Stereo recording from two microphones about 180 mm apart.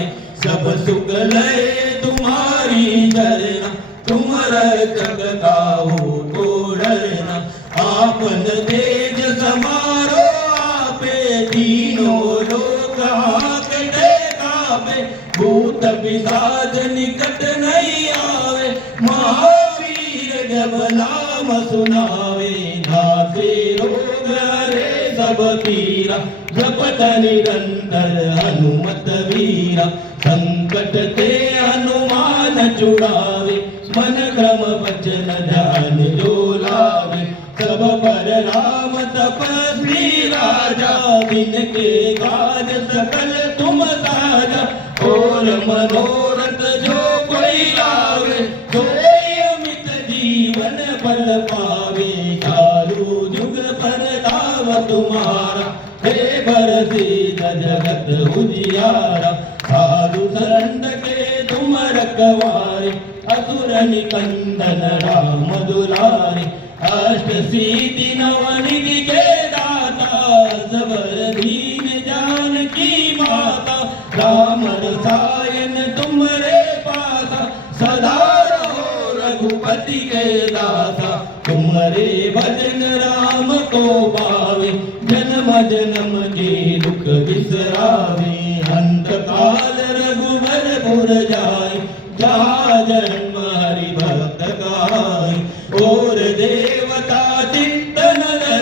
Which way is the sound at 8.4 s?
30° left (ahead or behind).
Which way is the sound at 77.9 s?
25° left (ahead or behind).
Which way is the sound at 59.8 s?
25° left (ahead or behind).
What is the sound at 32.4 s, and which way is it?
Chant, 25° left (ahead or behind).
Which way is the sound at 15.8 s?
30° left (ahead or behind).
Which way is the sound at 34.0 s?
25° left (ahead or behind).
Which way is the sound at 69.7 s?
25° left (ahead or behind).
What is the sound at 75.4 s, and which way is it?
Chant, 25° left (ahead or behind).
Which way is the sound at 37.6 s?
25° left (ahead or behind).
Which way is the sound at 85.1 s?
25° left (ahead or behind).